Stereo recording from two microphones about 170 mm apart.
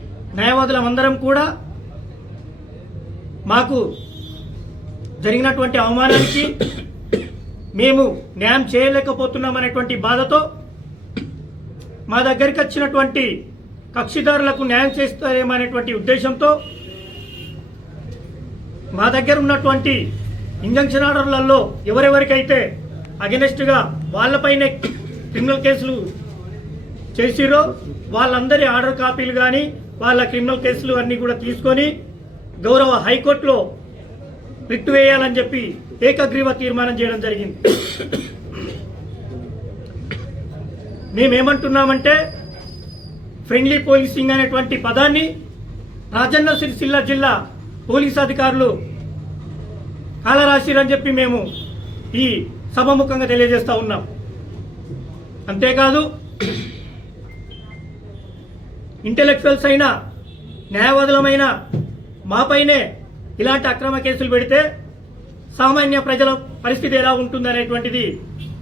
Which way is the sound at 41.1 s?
10° left (ahead or behind).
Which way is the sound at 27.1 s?
10° left (ahead or behind).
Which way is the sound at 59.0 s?
10° left (ahead or behind).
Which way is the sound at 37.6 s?
30° left (ahead or behind).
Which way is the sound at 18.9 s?
5° left (ahead or behind).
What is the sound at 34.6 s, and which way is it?
A man's voice, 5° left (ahead or behind).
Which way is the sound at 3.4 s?
10° left (ahead or behind).